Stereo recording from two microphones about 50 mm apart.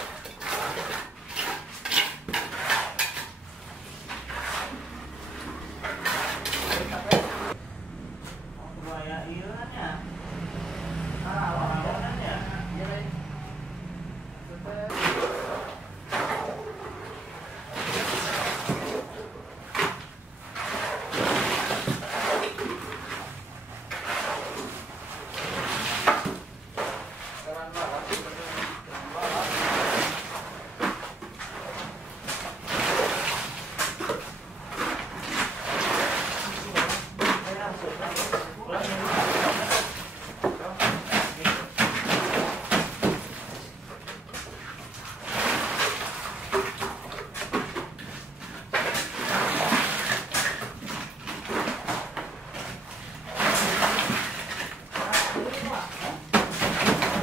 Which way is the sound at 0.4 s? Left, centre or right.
Centre.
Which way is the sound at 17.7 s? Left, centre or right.
Centre.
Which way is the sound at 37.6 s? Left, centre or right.
Centre.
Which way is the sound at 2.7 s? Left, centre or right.
Centre.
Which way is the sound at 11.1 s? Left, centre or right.
Left.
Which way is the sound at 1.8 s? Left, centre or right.
Centre.